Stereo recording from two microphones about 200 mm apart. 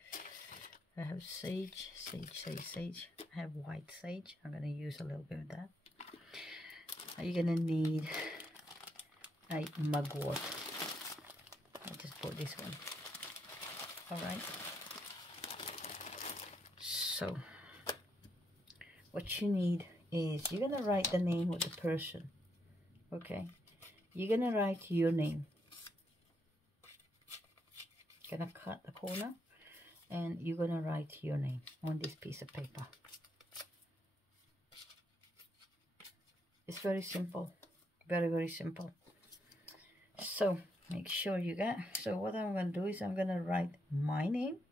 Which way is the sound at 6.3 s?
5° right (ahead or behind).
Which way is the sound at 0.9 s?
10° left (ahead or behind).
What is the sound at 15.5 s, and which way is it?
Pigeon, 35° left (ahead or behind).